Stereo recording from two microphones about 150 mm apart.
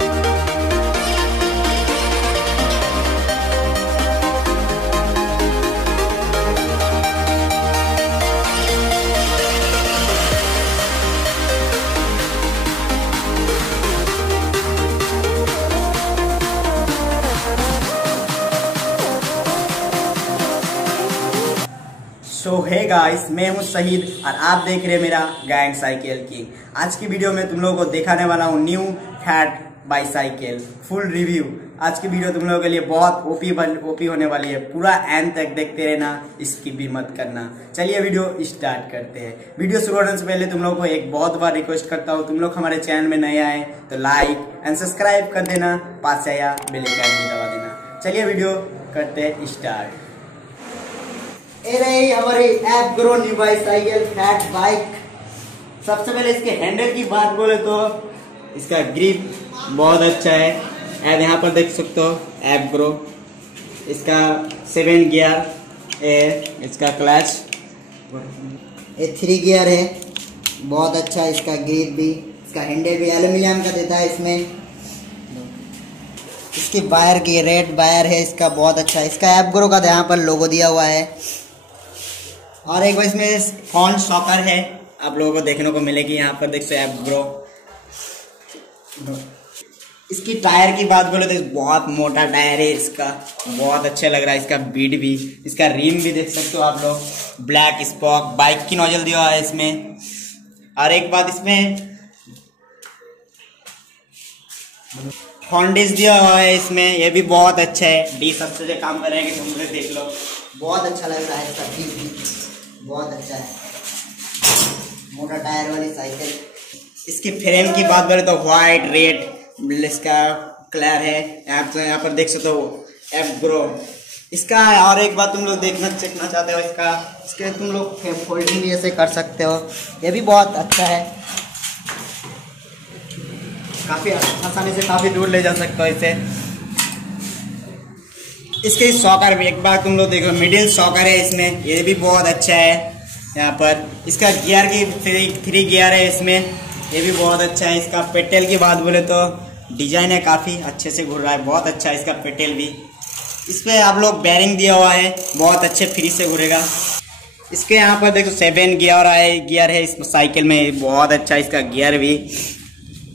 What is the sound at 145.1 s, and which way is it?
Speech, 70° left (ahead or behind).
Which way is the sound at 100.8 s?
65° left (ahead or behind).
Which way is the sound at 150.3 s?
65° left (ahead or behind).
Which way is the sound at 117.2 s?
65° left (ahead or behind).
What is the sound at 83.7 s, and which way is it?
Speech, 40° left (ahead or behind).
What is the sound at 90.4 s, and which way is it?
A man's voice, 45° left (ahead or behind).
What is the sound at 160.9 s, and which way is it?
A man's voice, 20° left (ahead or behind).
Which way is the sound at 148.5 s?
90° left.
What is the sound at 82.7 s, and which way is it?
A man's voice, 65° left (ahead or behind).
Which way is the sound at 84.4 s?
75° left (ahead or behind).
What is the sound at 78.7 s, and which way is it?
A man's voice, 60° left (ahead or behind).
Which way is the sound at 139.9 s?
90° left.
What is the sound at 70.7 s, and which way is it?
Speech, 40° right (ahead or behind).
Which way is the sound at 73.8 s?
35° right (ahead or behind).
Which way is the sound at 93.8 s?
90° left.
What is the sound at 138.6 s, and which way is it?
Speech, 90° left.